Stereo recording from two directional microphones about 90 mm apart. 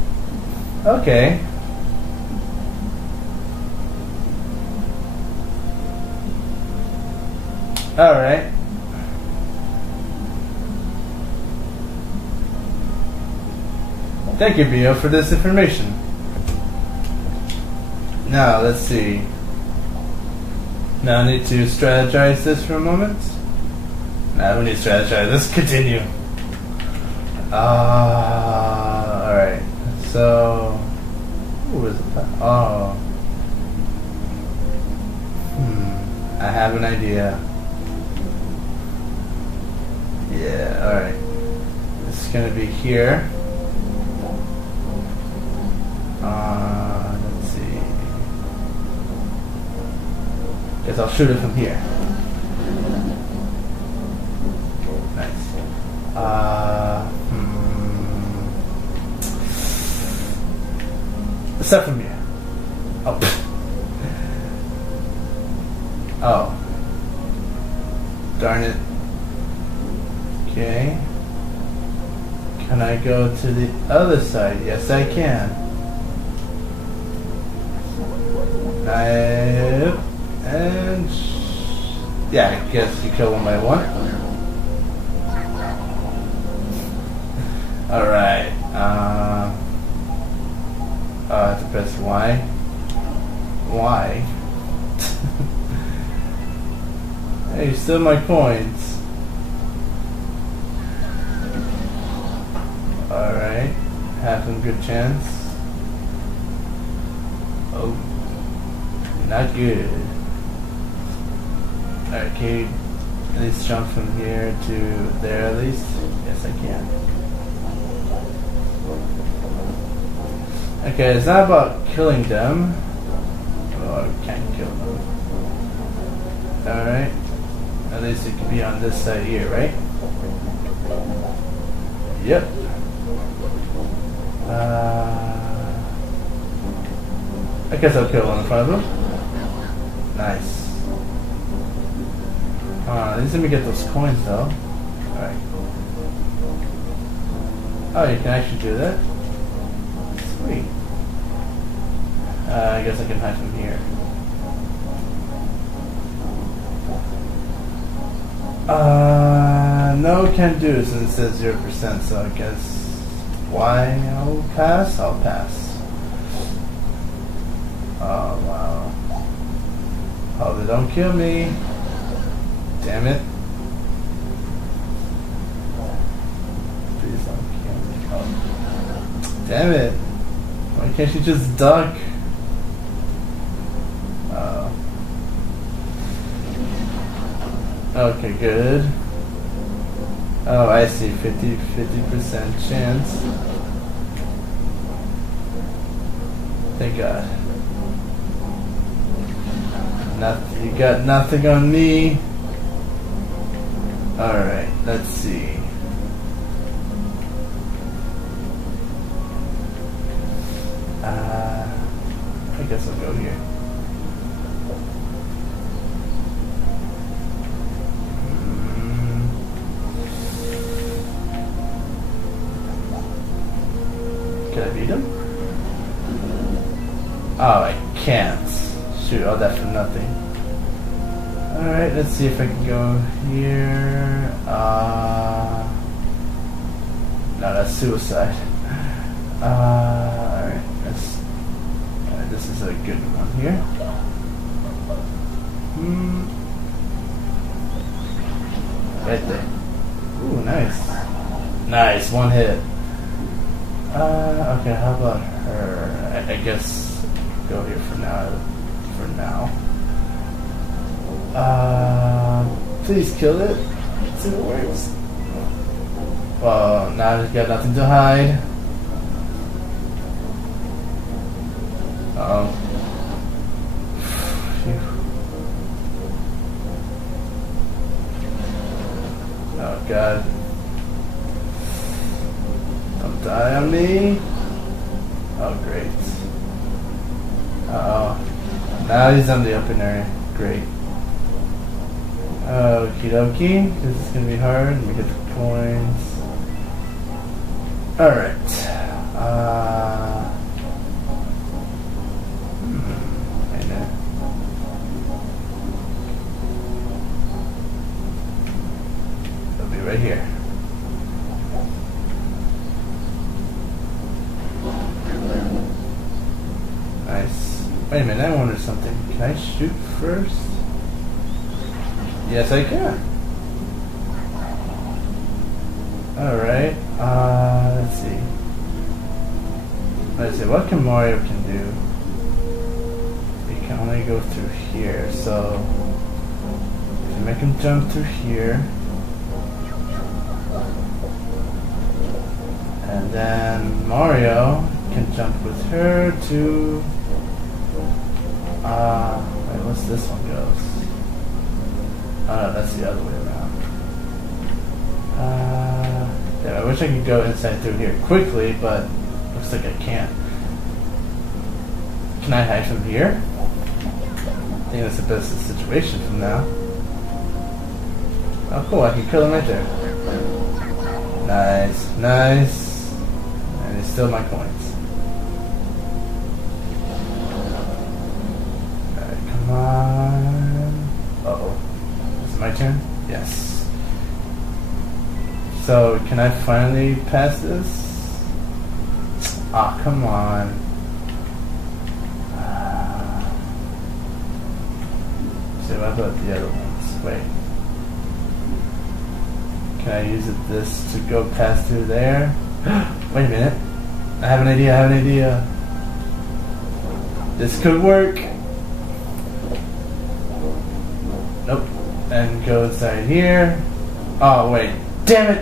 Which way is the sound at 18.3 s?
20° right (ahead or behind).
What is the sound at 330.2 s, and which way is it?
Speech, 15° right (ahead or behind).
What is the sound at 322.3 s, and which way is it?
Speech, 20° right (ahead or behind).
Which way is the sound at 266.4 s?
15° right (ahead or behind).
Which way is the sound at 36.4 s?
15° right (ahead or behind).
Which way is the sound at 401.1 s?
15° right (ahead or behind).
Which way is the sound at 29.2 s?
10° right (ahead or behind).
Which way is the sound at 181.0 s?
20° right (ahead or behind).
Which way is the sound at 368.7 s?
5° right (ahead or behind).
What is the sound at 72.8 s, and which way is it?
Speech, 20° right (ahead or behind).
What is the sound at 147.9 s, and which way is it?
Speech, 15° right (ahead or behind).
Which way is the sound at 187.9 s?
15° right (ahead or behind).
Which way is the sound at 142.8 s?
15° right (ahead or behind).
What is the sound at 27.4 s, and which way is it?
Mantra, 10° right (ahead or behind).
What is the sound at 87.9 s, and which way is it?
Speech, 15° right (ahead or behind).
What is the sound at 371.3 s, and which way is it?
Speech, 15° right (ahead or behind).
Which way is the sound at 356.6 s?
20° right (ahead or behind).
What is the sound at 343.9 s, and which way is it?
Speech, 15° right (ahead or behind).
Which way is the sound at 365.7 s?
20° right (ahead or behind).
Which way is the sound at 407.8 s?
10° right (ahead or behind).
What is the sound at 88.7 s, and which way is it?
Mantra, 15° right (ahead or behind).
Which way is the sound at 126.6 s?
15° right (ahead or behind).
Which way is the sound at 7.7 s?
20° right (ahead or behind).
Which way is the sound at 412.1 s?
15° right (ahead or behind).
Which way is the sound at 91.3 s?
15° right (ahead or behind).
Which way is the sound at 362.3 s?
20° right (ahead or behind).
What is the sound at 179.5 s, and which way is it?
Speech, 20° right (ahead or behind).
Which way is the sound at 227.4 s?
20° right (ahead or behind).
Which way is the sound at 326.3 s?
15° right (ahead or behind).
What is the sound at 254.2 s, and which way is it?
Speech, 15° right (ahead or behind).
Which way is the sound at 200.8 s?
20° right (ahead or behind).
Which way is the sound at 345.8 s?
15° right (ahead or behind).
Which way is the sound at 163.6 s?
20° right (ahead or behind).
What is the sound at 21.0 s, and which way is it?
Speech, 20° right (ahead or behind).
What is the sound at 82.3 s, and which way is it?
Speech, 20° right (ahead or behind).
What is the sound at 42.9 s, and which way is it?
Speech, 15° right (ahead or behind).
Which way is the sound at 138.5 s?
5° right (ahead or behind).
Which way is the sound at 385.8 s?
15° right (ahead or behind).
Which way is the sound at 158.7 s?
5° right (ahead or behind).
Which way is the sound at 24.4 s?
15° right (ahead or behind).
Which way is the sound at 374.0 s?
15° right (ahead or behind).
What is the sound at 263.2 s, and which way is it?
Speech, 20° right (ahead or behind).